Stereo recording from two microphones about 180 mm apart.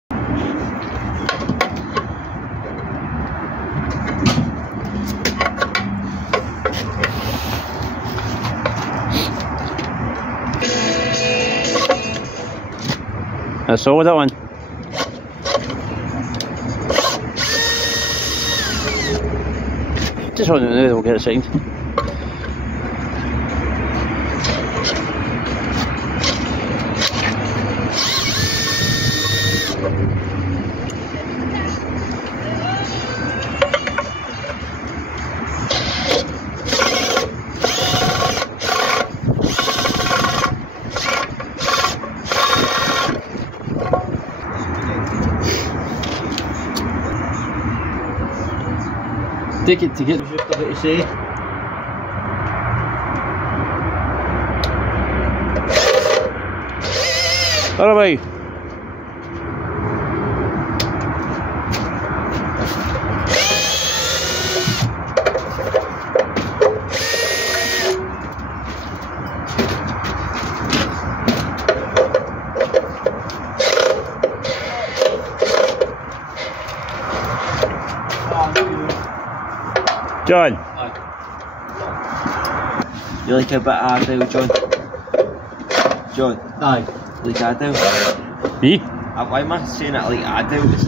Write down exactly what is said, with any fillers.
That's all with that one. Just hold it there, we'll get it signed. Take it to get just a bit to say. Alright. John. Aye. You like a bit of Ardell, John? John? Aye. Like Ardell? Me? Why am I saying it like Ardell?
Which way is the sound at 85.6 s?
Centre (ahead or behind).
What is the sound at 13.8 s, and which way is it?
Speech, 5° right (ahead or behind).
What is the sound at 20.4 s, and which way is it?
Speech, 5° right (ahead or behind).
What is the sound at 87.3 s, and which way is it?
Speech, centre (ahead or behind).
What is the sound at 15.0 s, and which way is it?
Rub, 5° right (ahead or behind).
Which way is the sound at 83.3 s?
5° left (ahead or behind).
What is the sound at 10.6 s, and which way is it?
Music, 60° left (ahead or behind).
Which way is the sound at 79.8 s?
5° left (ahead or behind).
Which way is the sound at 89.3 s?
5° left (ahead or behind).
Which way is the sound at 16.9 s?
10° right (ahead or behind).